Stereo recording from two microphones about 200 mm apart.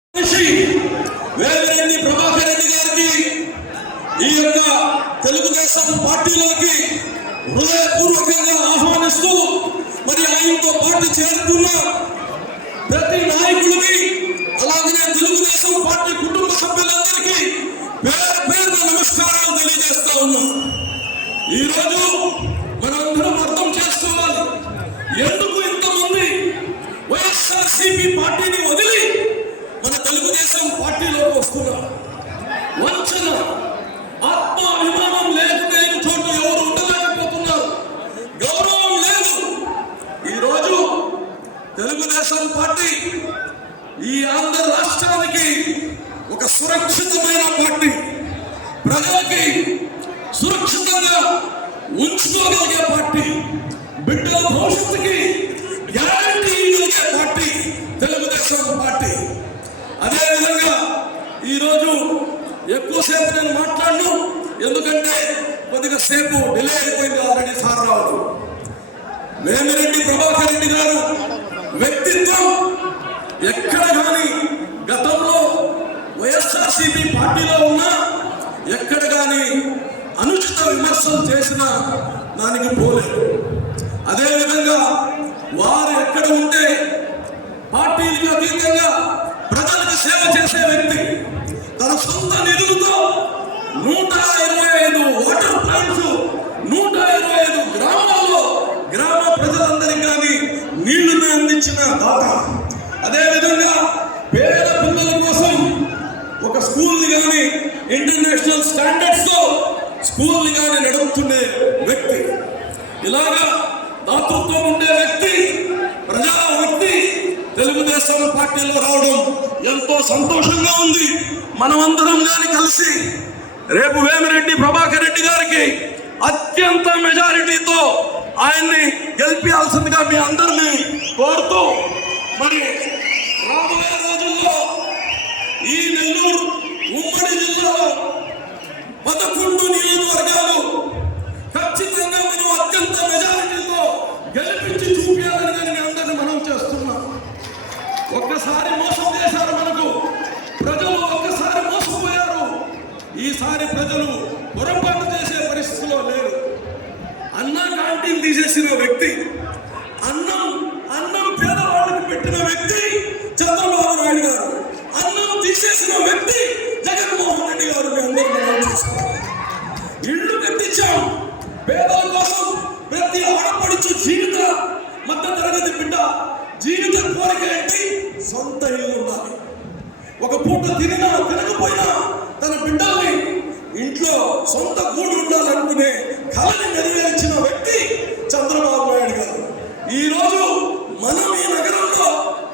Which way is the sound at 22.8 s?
55° right (ahead or behind).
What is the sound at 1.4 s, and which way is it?
Speech, 50° right (ahead or behind).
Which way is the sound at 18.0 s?
55° right (ahead or behind).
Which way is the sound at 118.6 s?
60° right (ahead or behind).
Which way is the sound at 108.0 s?
50° right (ahead or behind).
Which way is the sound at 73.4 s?
55° right (ahead or behind).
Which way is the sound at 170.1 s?
50° right (ahead or behind).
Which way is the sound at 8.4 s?
50° right (ahead or behind).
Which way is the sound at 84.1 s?
55° right (ahead or behind).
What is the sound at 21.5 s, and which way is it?
Speech, 55° right (ahead or behind).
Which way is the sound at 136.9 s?
50° right (ahead or behind).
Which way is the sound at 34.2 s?
60° right (ahead or behind).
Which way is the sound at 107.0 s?
50° right (ahead or behind).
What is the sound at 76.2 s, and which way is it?
A man's voice, 55° right (ahead or behind).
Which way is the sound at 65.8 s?
55° right (ahead or behind).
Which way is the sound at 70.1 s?
55° right (ahead or behind).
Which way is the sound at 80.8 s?
55° right (ahead or behind).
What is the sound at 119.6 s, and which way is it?
A man's voice, 45° right (ahead or behind).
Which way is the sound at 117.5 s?
60° right (ahead or behind).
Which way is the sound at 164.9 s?
55° right (ahead or behind).